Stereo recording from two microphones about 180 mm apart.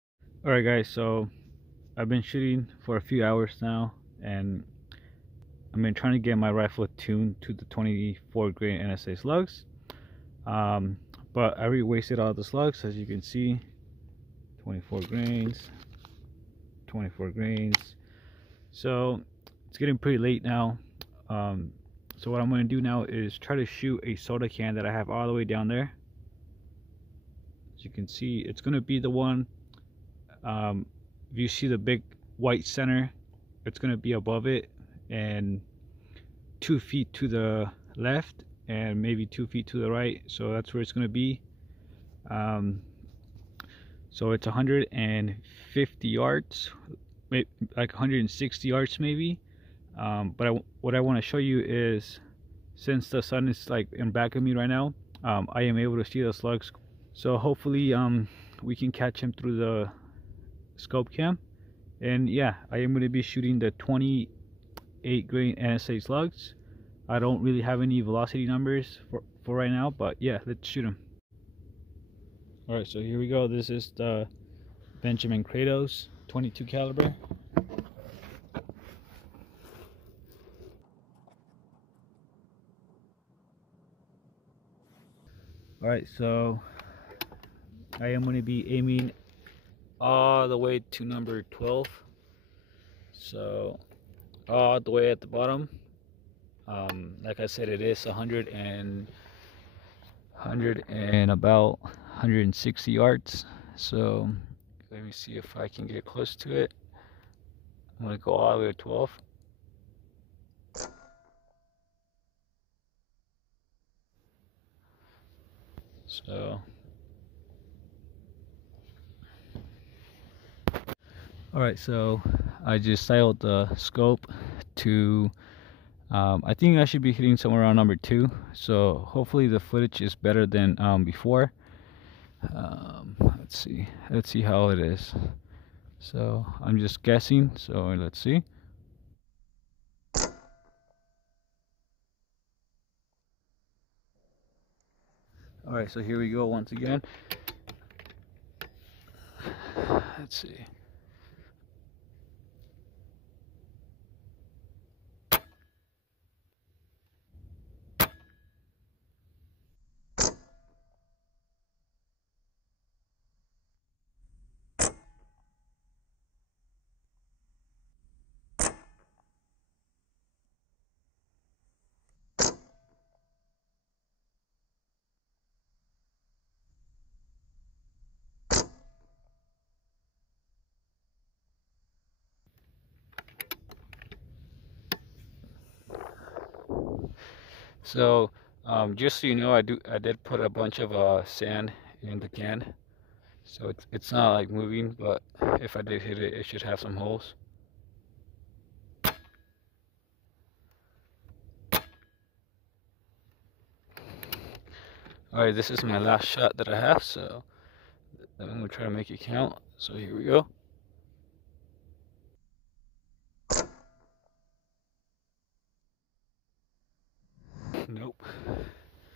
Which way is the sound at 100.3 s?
90° left.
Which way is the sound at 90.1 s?
60° left (ahead or behind).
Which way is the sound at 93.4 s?
55° left (ahead or behind).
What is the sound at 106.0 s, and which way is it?
Speech, 90° left.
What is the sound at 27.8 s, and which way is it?
Speech, 5° right (ahead or behind).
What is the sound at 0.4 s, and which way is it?
Speech, centre (ahead or behind).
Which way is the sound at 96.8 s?
45° left (ahead or behind).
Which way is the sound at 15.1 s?
20° right (ahead or behind).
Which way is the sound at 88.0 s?
60° left (ahead or behind).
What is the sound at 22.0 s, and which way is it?
Speech, 5° right (ahead or behind).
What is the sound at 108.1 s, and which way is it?
Speech, 90° left.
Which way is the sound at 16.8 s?
10° right (ahead or behind).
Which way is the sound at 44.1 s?
Centre (ahead or behind).